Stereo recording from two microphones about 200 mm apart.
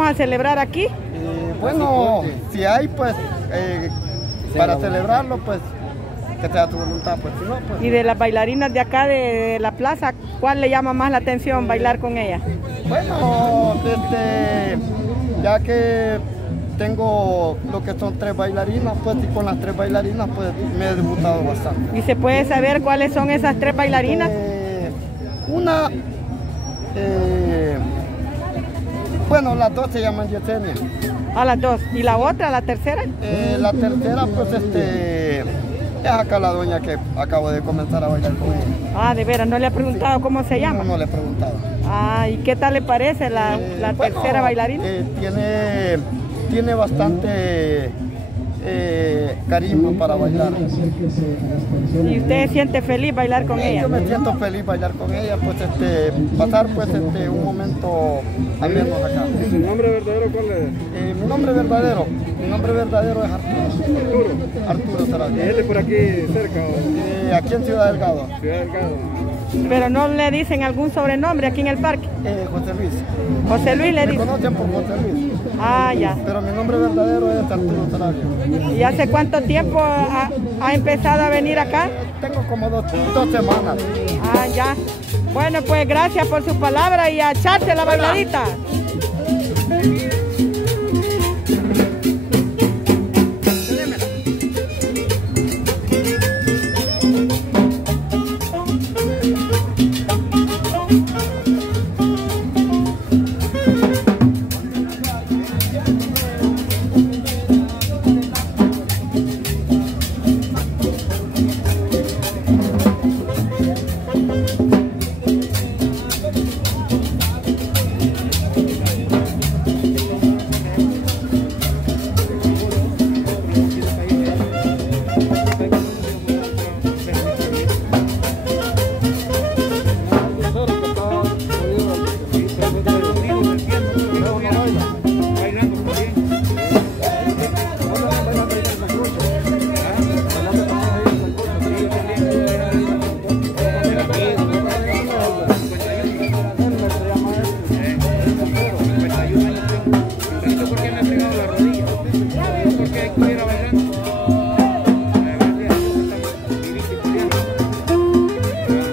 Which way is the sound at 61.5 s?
5° right (ahead or behind).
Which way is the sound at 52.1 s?
Centre (ahead or behind).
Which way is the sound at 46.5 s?
5° right (ahead or behind).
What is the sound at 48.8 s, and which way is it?
Speech, 5° right (ahead or behind).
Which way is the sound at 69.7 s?
5° right (ahead or behind).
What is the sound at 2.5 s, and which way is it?
Speech, centre (ahead or behind).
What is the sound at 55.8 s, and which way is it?
Speech, centre (ahead or behind).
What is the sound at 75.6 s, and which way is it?
Speech, centre (ahead or behind).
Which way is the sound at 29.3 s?
Centre (ahead or behind).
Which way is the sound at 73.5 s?
Centre (ahead or behind).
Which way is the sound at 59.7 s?
50° left (ahead or behind).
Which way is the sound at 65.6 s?
45° left (ahead or behind).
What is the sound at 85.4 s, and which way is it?
Speech, centre (ahead or behind).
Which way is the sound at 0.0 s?
Centre (ahead or behind).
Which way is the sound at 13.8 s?
5° right (ahead or behind).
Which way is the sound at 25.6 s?
Centre (ahead or behind).